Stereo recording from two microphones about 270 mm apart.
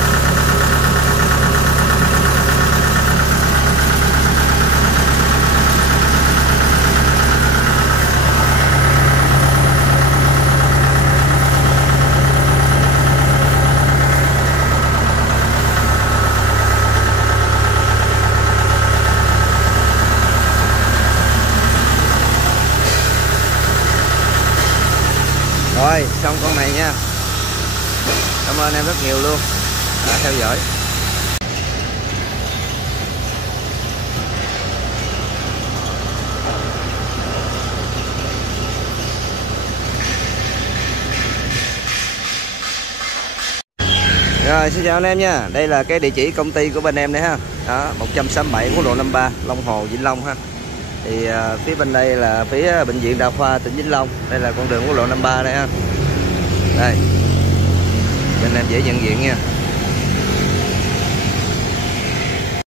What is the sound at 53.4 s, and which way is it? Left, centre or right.
Speech, centre.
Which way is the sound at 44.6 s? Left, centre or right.
Centre.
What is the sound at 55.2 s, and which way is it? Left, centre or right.
Speech, centre.